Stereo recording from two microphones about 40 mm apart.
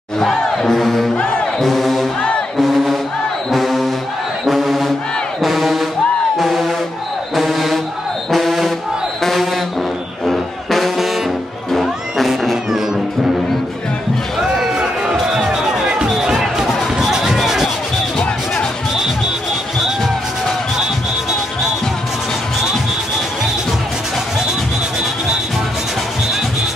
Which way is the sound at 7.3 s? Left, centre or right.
Centre.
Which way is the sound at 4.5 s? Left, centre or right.
Centre.